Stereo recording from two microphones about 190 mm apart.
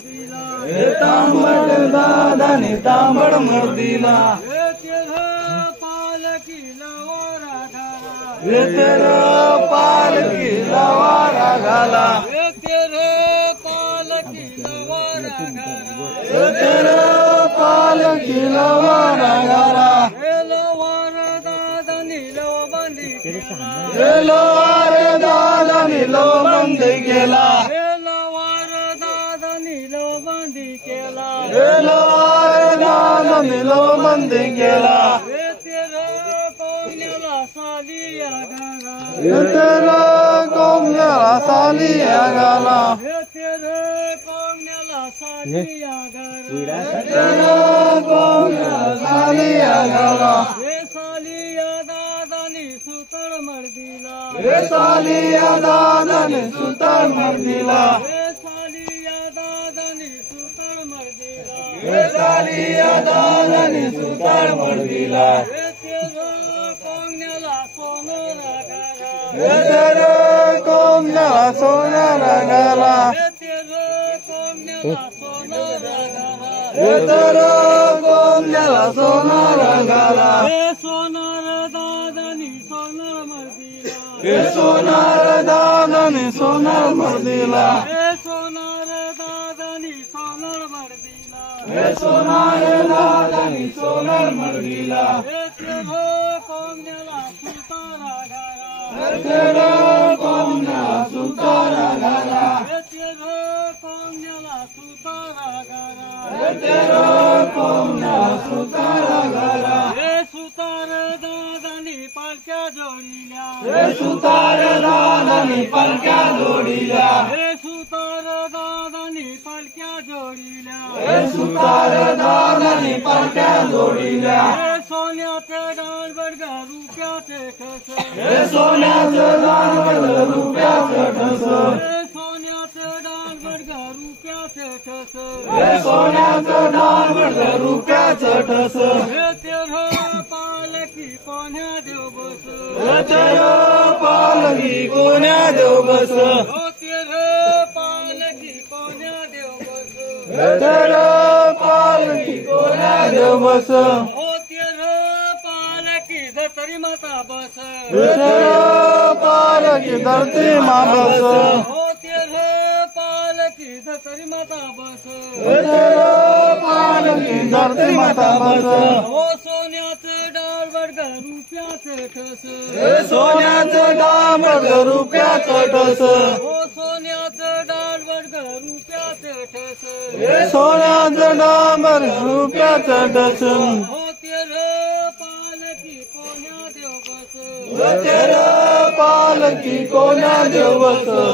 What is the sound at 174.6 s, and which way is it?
A man's voice, 55° right (ahead or behind).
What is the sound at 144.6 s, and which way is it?
Chant, 50° right (ahead or behind).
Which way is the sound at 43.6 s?
55° right (ahead or behind).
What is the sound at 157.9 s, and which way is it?
Sheep, 35° right (ahead or behind).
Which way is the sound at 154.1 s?
55° right (ahead or behind).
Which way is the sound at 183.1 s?
50° right (ahead or behind).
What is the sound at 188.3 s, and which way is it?
Chant, 55° right (ahead or behind).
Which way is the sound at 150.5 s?
15° right (ahead or behind).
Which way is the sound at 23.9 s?
25° right (ahead or behind).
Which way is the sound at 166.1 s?
60° right (ahead or behind).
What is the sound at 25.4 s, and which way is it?
Chant, 15° right (ahead or behind).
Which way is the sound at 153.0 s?
55° right (ahead or behind).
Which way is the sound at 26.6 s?
55° right (ahead or behind).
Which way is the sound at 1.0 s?
50° right (ahead or behind).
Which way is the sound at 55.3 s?
55° right (ahead or behind).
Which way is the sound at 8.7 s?
50° right (ahead or behind).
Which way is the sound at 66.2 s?
65° right (ahead or behind).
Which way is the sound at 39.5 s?
5° right (ahead or behind).